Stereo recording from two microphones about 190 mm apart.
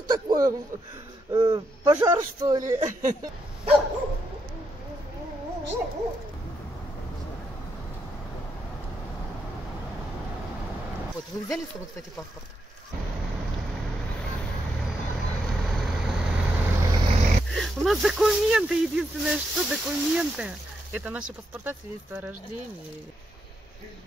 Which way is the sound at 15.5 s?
Centre (ahead or behind).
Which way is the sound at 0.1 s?
20° right (ahead or behind).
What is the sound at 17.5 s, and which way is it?
Speech, centre (ahead or behind).